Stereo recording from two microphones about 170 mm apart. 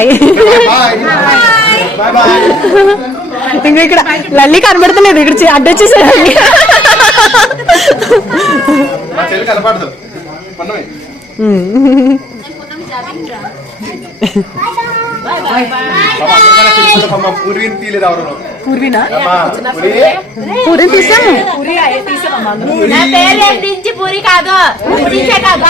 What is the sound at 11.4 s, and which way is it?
Speech, 15° left (ahead or behind).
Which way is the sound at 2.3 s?
5° left (ahead or behind).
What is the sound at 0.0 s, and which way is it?
Speech, 10° left (ahead or behind).